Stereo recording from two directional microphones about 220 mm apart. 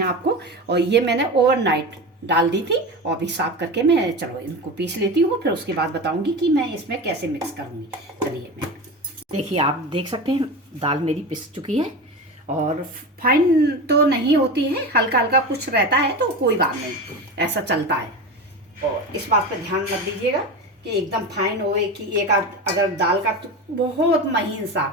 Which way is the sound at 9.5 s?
25° right (ahead or behind).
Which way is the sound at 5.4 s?
50° right (ahead or behind).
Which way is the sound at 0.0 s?
50° right (ahead or behind).